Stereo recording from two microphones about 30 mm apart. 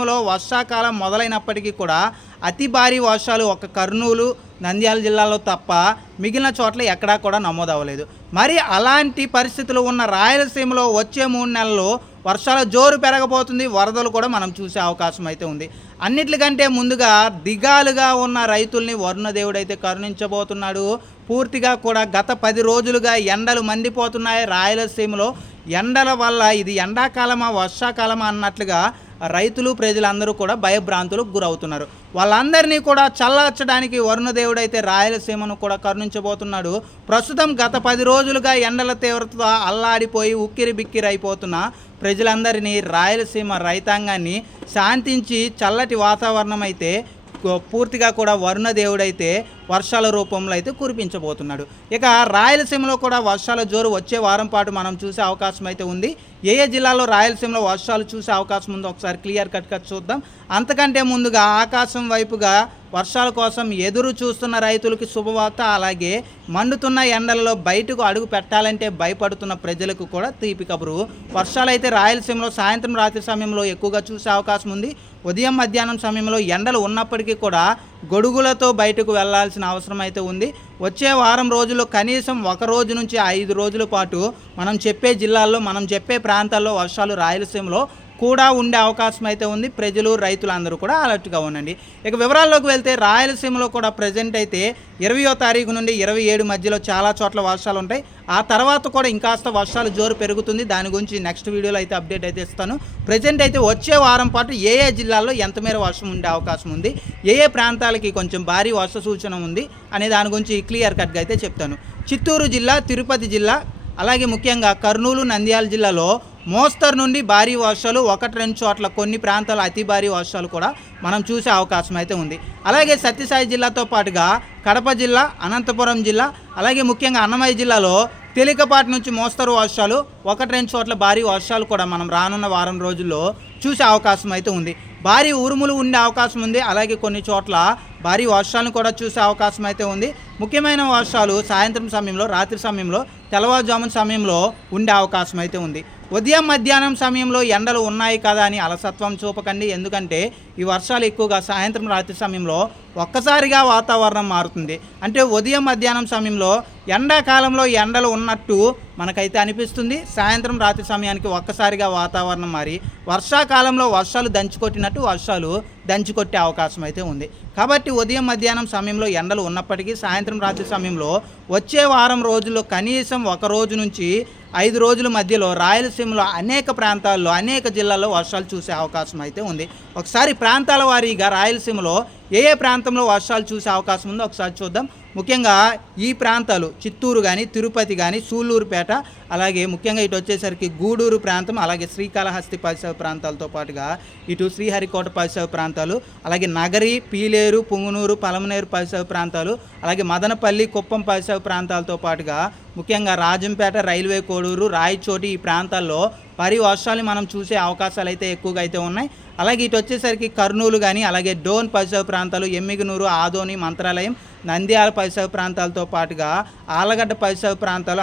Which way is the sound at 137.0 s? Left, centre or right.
Right.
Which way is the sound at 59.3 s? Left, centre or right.
Right.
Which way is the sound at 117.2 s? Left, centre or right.
Right.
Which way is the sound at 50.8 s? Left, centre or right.
Right.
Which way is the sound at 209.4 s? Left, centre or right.
Right.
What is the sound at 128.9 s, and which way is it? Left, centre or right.
A man's voice, right.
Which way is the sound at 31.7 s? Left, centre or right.
Right.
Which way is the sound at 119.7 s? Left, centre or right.
Right.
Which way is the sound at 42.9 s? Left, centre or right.
Right.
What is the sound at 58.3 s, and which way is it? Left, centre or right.
A man's voice, centre.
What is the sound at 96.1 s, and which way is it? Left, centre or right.
Speech, right.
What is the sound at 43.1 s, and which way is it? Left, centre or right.
A man's voice, right.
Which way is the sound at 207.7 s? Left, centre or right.
Right.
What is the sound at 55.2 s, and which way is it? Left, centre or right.
Speech, right.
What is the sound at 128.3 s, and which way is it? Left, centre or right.
A man's voice, right.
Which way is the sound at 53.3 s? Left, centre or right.
Right.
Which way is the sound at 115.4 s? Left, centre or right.
Right.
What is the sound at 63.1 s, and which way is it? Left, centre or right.
A man's voice, right.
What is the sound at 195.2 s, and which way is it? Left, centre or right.
Speech, right.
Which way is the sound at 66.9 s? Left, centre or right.
Right.